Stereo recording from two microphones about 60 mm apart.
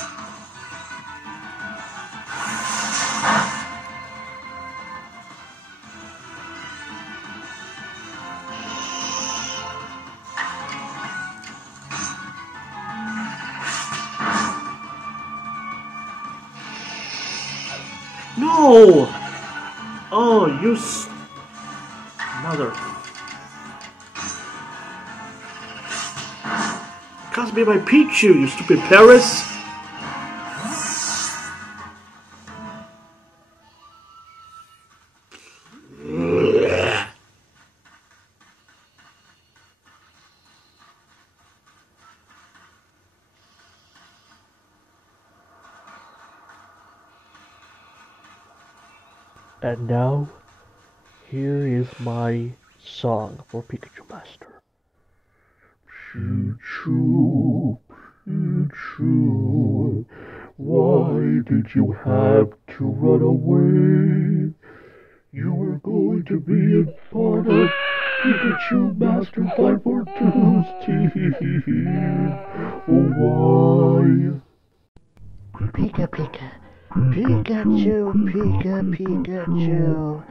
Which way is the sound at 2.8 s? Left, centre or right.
Left.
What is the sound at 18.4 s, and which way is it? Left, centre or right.
Music, centre.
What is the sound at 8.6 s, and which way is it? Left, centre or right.
Music, left.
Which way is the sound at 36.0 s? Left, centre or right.
Centre.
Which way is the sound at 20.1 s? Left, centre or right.
Centre.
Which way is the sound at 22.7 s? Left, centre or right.
Left.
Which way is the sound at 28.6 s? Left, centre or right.
Right.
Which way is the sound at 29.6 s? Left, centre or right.
Left.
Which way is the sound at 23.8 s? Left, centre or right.
Left.